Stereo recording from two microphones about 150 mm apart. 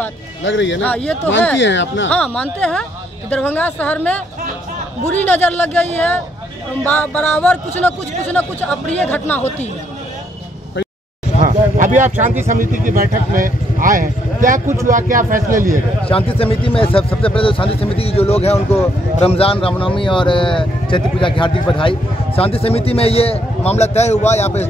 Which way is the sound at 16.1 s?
40° left (ahead or behind).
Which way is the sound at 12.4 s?
65° right (ahead or behind).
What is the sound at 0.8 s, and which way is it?
A man's voice, 10° left (ahead or behind).